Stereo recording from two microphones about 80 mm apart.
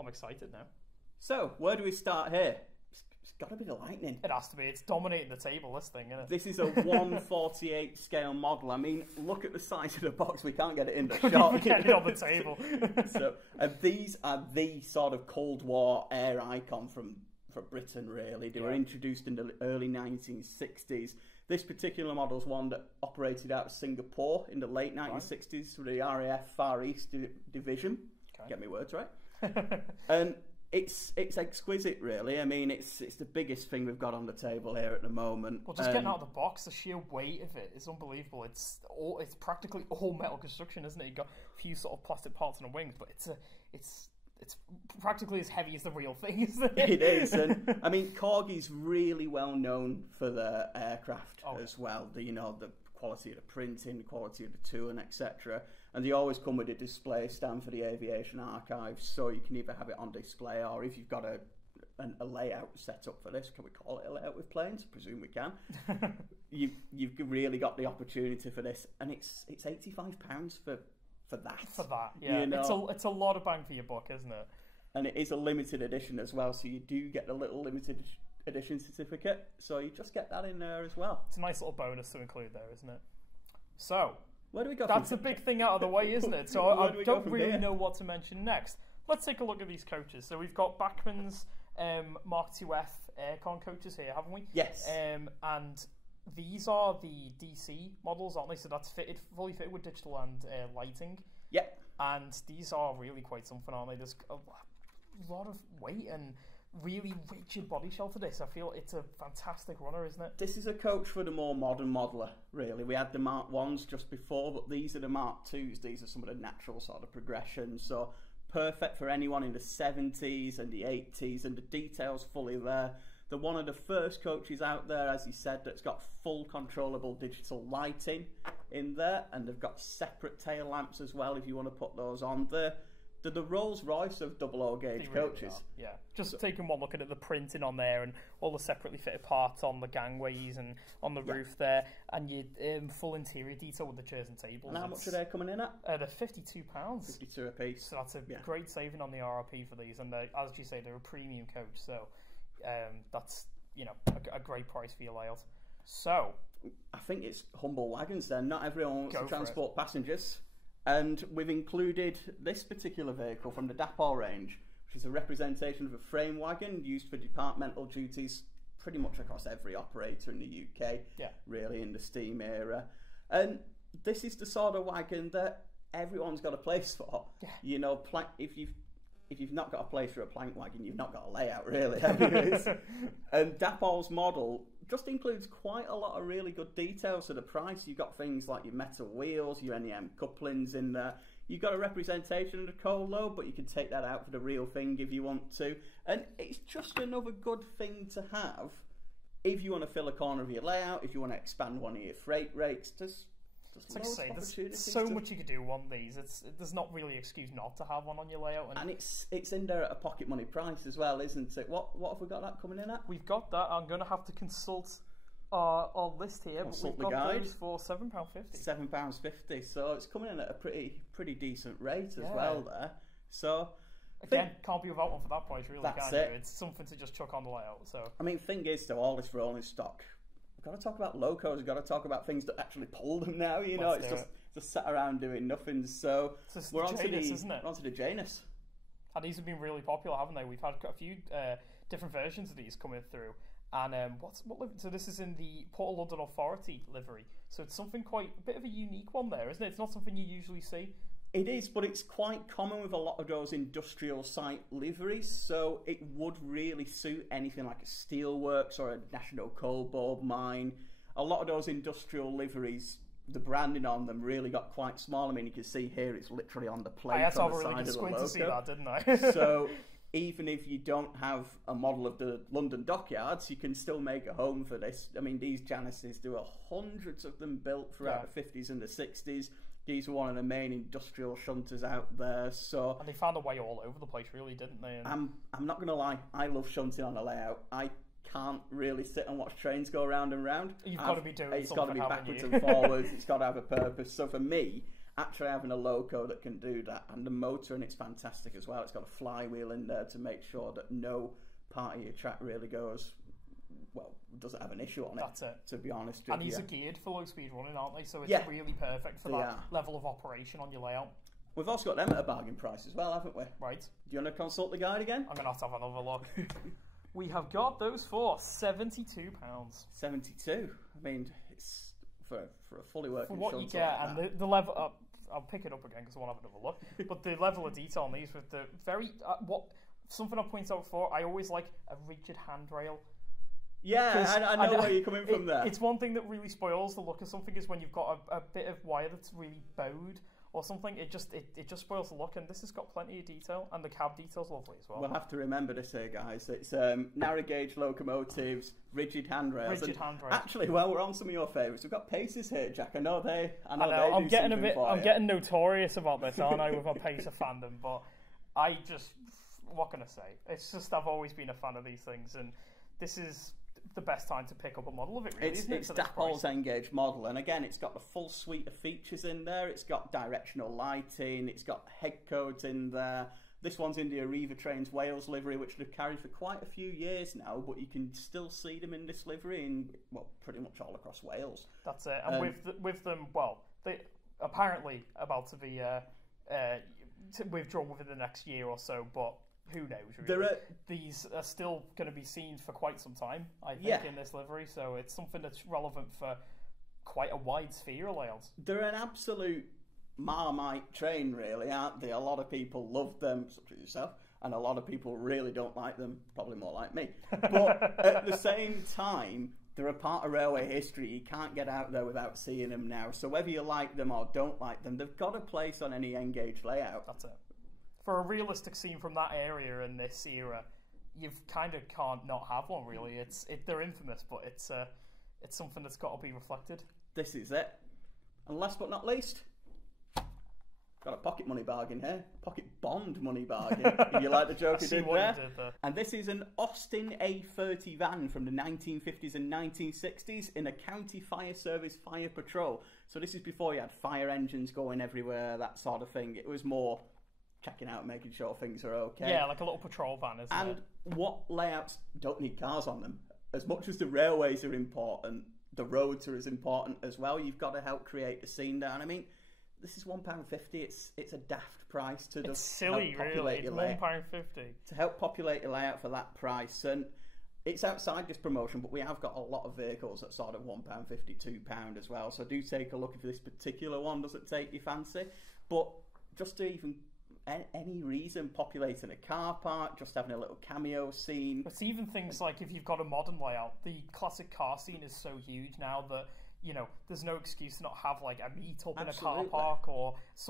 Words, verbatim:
I'm excited now. So, where do we start here? It's, it's got to be the Lightning. It has to be. It's dominating the table, this thing, isn't it? This is a one forty-eight scale model. I mean, look at the size of the box. We can't get it in the shot. Get it on the table. So, uh, these are the sort of Cold War air icon from, from Britain, really. They yeah. were introduced in the early nineteen sixties. This particular model is one that operated out of Singapore in the late nineteen sixties right. for the R A F Far East Di Division. Okay. Get me words right. And it's it's exquisite, really. I mean, it's it's the biggest thing we've got on the table here at the moment. Well, just um, getting out of the box, the sheer weight of it is unbelievable. It's all it's practically all metal construction, isn't it? You've got a few sort of plastic parts on the wings, but it's a it's it's practically as heavy as the real thing, isn't it? It is, and I mean, Corgi's really well known for their aircraft oh. as well. The, you know, the quality of the printing, the quality of the tooling, et cetera. And they always come with a display stand for the Aviation Archives, so you can either have it on display or if you've got a an, a layout set up for this, can we call it a layout with planes? I presume we can. you you've really got the opportunity for this, and it's it's eighty-five pounds for for that. For that, yeah. You know? It's a it's a lot of bang for your buck, isn't it? And it is a limited edition as well, so you do get the little limited edition certificate. So you just get that in there as well. It's a nice little bonus to include there, isn't it? So. Where do we go That's a big thing out of the way, isn't it? So I, I don't really there? know what to mention next. Let's take a look at these coaches. So we've got Bachmann's um, Mark two F aircon coaches here, haven't we? Yes. Um, and these are the D C models, aren't they? So that's fitted, fully fitted with digital and uh, lighting. Yep. And these are really quite something, aren't they? There's a lot of weight and really rigid body shell to this. I feel it's a fantastic runner, isn't it? This is a coach for the more modern modeller, really. We had the Mark ones just before, but these are the Mark twos. These are some of the natural sort of progressions. So perfect for anyone in the seventies and the eighties, and the detail's fully there. They're one of the first coaches out there, as you said, that's got full controllable digital lighting in there, and they've got separate tail lamps as well if you want to put those on there. They're the Rolls-Royce of double O gauge really coaches. Are. Yeah, just so, taking one look at the printing on there and all the separately fitted parts on the gangways and on the yeah. roof there, and your um, full interior detail with the chairs and tables. And how much are they coming in at? Uh, they're fifty-two pounds. fifty-two a piece. So that's a yeah. great saving on the R R P for these, and as you say, they're a premium coach, so um, that's you know a, a great price for your layout. So I think it's humble wagons then. Not everyone wants to transport passengers. And we've included this particular vehicle from the Dapor range, which is a representation of a frame wagon used for departmental duties pretty much across every operator in the U K, yeah. really in the steam era. And this is the sort of wagon that everyone's got a place for. Yeah. You know, if you've if you've not got a place for a plank wagon, you've not got a layout, really. And Dapor's model just includes quite a lot of really good details to the price. You've got things like your metal wheels, your N E M couplings in there. You've got a representation of the coal load, but you can take that out for the real thing if you want to. And it's just another good thing to have if you want to fill a corner of your layout, if you want to expand one of your freight rates. There's, there's, like I say, there's so to... much you could do on these. It's There's not really an excuse not to have one on your layout. And, and it's it's in there at a pocket money price as well, isn't it? What what have we got that coming in at? We've got that. I'm going to have to consult our, our list here, consult but we've got guide. those for seven pounds fifty. seven pounds fifty, so it's coming in at a pretty pretty decent rate as yeah. well there. So again, think, can't be without one for that price, really, that's can it. you? It's something to just chuck on the layout. So I mean, thing is, though, all this rolling stock, we've got to talk about locos, we've got to talk about things that actually pull them now, you know, Let's it's just, it. just sat around doing nothing. So we're on, Janus, to the, isn't it? we're on to the Janus. And these have been really popular, haven't they? We've had a few uh, different versions of these coming through. And um, what's what? So this is in the Port of London Authority livery. So it's something quite a bit of a unique one there, isn't it? It's not something you usually see. It is, but it's quite common with a lot of those industrial site liveries. So it would really suit anything like a steelworks or a National Coal Board mine. A lot of those industrial liveries the branding on them really got quite small. I mean, you can see here it's literally on the plate. I had to have a really good squint to see that, didn't I? So even if you don't have a model of the London dockyards, you can still make a home for this. I mean, these Janices, there were hundreds of them built throughout yeah. the fifties and the sixties. These were one of the main industrial shunters out there. So and they found a way all over the place, really, didn't they? And I'm I'm not going to lie, I love shunting on a layout. I can't really sit and watch trains go round and round. You've I've, got to be doing it's something, It's got to be backwards and forwards. It's got to have a purpose. So for me, actually having a loco that can do that, and the motor, and it's fantastic as well. It's got a flywheel in there to make sure that no part of your track really goes, well, doesn't have an issue on it. That's it. To be honest with you. And these are geared for low speed running, aren't they? So it's yeah. really perfect for they that are. level of operation on your layout. We've also got them at a bargain price as well, haven't we? Right. Do you want to consult the guide again? I'm going to have to have another look. We have got those for seventy-two pounds. seventy-two. I mean, it's for for a fully working. For what you get, like and the, the level. Uh, I'll pick it up again because I want to have another look. But the level of detail on these with the very uh, what something I point out before. I always like a rigid handrail. Yeah, I, I know I, where you're coming from it, there. It's one thing that really spoils the look of something is when you've got a, a bit of wire that's really bowed or something. It just it, it just spoils the look, and this has got plenty of detail, and the cab detail's lovely as well. We'll have to remember this here, guys. It's um, narrow gauge locomotives, rigid handrails. Rigid handrails. Actually, well, we're on some of your favourites. We've got Pacers here, Jack. I know they. I know, I know. They I'm do getting a bit. I'm you. getting notorious about this, aren't I, with my Pacer fandom? But I just, what can I say? It's just I've always been a fan of these things, and this is the best time to pick up a model of it, really, it's, isn't it? It's Dapol's N-Gauge model, and again, it's got the full suite of features in there. It's got directional lighting, it's got head codes in there. This one's in the Arriva Trains Wales livery, which they've carried for quite a few years now, but you can still see them in this livery in, well, pretty much all across Wales. That's it, and um, with the, with them, well, they apparently about to be uh, uh, withdrawn within the next year or so, but who knows, really. There are, These are still going to be seen for quite some time, I think, yeah. in this livery, so it's something that's relevant for quite a wide sphere of layouts. They're an absolute Marmite train, really, aren't they? A lot of people love them, such as yourself, and a lot of people really don't like them, probably more like me. But at the same time, they're a part of railway history. You can't get out there without seeing them now. So whether you like them or don't like them, they've got a place on any N-Gauge layout. That's it. For a realistic scene from that area in this era, you've kind of can't not have one, really. It's it, they're infamous, but it's uh, it's something that's got to be reflected. This is it. And last but not least, got a pocket money bargain here. Pocket bond money bargain, if you like the joke I did, there. did there. And this is an Austin A thirty van from the nineteen fifties and nineteen sixties in a county fire service fire patrol. So this is before you had fire engines going everywhere, that sort of thing. It was more checking out, making sure things are okay. Yeah, like a little patrol van, isn't and it? And what layouts don't need cars on them? As much as the railways are important, the roads are as important as well. You've got to help create the scene there. And I mean, this is one pound fifty. It's it's a daft price to just silly, help populate really. your layout. one pound fifty. To help populate your layout for that price. And it's outside this promotion, but we have got a lot of vehicles at sort of one pound fifty, two pounds as well. So do take a look if this particular one doesn't take your fancy. But just to even any reason, populating a car park, just having a little cameo scene. But even things like if you've got a modern layout, the classic car scene is so huge now that, you know, there's no excuse to not have like a meet up Absolutely. in a car park or some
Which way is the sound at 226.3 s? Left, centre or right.
Right.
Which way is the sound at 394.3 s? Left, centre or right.
Right.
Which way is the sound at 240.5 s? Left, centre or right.
Right.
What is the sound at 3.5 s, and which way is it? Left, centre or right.
Speech, right.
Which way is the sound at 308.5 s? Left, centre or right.
Right.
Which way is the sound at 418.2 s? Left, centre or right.
Right.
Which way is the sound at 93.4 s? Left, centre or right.
Right.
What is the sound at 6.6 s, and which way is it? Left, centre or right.
Speech, right.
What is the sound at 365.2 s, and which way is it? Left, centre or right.
Speech, right.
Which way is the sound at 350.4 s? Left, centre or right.
Right.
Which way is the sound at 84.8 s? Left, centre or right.
Right.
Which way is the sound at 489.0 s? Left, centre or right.
Right.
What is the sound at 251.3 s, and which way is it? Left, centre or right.
Speech, right.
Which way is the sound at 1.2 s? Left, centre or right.
Right.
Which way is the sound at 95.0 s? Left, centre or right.
Right.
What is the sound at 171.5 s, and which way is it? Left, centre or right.
Speech, right.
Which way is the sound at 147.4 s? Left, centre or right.
Right.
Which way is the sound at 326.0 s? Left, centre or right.
Right.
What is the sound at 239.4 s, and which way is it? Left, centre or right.
Speech, right.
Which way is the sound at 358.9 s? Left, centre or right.
Right.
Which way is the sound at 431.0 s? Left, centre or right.
Right.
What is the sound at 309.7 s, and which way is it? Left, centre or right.
Speech, right.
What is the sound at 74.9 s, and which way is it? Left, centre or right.
Speech, right.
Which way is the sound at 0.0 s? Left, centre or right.
Centre.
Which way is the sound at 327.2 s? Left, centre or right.
Right.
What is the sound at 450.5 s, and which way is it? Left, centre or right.
Speech, right.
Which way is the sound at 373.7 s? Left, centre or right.
Right.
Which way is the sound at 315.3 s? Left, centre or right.
Right.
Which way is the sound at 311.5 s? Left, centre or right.
Right.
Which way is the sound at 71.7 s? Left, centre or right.
Right.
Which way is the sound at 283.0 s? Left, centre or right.
Right.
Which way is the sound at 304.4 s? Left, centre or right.
Right.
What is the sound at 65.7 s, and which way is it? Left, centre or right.
Speech, right.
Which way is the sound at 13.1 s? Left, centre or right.
Right.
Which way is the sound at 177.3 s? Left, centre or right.
Right.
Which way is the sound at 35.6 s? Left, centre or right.
Right.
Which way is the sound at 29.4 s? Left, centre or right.
Right.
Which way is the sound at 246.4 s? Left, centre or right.
Right.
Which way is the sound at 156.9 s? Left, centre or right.
Right.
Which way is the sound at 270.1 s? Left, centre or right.
Right.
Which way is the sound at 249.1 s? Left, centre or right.
Right.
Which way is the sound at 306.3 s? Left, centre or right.
Right.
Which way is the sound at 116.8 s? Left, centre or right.
Right.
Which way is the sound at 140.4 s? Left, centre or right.
Right.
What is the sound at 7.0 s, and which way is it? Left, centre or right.
Speech, right.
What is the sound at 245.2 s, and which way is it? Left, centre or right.
A woman's voice, right.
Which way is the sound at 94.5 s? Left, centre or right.
Right.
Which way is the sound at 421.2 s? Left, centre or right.
Right.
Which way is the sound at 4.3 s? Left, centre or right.
Right.